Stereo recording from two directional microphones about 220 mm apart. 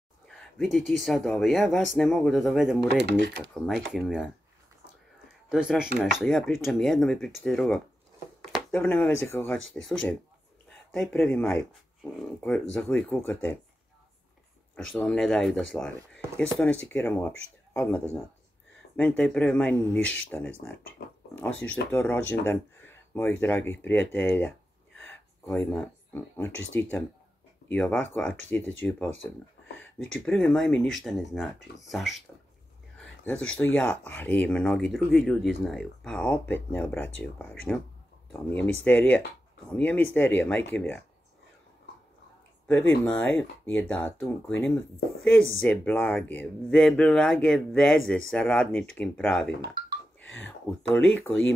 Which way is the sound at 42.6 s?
5° left (ahead or behind).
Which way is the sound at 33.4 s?
5° left (ahead or behind).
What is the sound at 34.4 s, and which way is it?
Speech, 5° left (ahead or behind).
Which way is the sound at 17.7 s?
5° left (ahead or behind).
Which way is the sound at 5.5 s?
5° right (ahead or behind).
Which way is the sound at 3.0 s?
50° right (ahead or behind).